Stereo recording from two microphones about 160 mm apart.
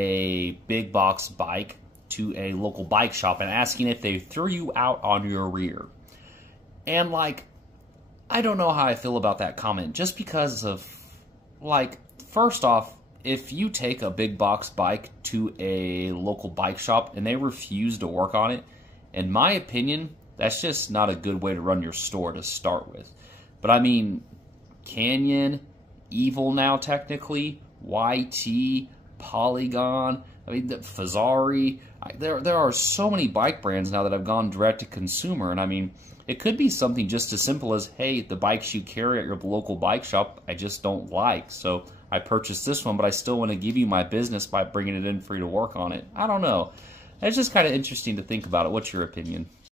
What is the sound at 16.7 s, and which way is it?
Speech, 15° right (ahead or behind).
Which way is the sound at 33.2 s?
10° right (ahead or behind).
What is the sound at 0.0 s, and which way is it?
Speech, 15° right (ahead or behind).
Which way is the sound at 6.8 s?
15° right (ahead or behind).